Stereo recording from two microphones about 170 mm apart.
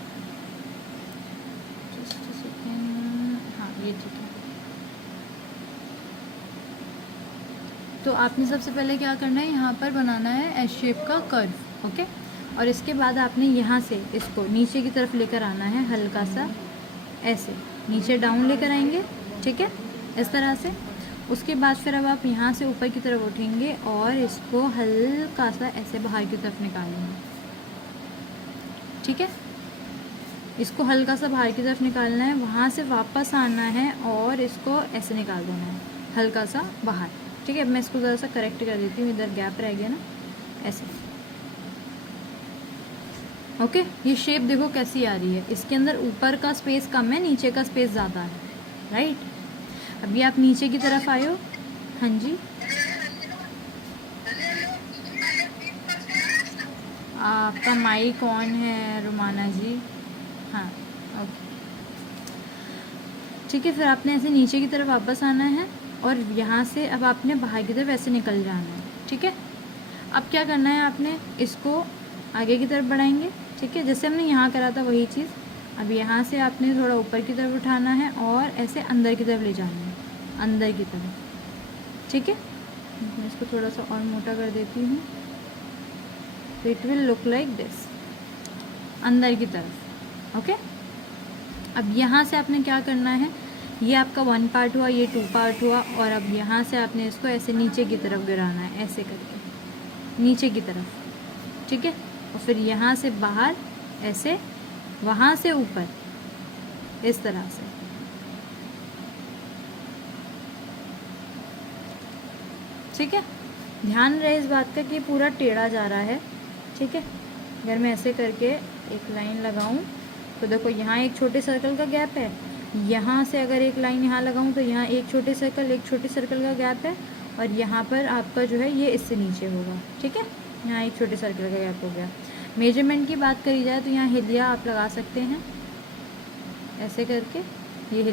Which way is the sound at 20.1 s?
75° left (ahead or behind).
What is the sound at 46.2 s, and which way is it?
Speech, 65° left (ahead or behind).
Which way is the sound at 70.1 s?
90° left.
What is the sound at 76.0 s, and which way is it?
A woman's voice, 70° left (ahead or behind).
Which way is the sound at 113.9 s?
70° left (ahead or behind).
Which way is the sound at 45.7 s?
70° left (ahead or behind).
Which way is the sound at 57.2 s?
80° left.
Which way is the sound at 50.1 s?
70° left (ahead or behind).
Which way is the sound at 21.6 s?
65° left (ahead or behind).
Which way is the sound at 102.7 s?
70° left (ahead or behind).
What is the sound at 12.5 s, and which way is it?
Speech, 85° left.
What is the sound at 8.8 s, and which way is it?
A woman's voice, 90° left.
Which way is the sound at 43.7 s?
80° left.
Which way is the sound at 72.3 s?
65° left (ahead or behind).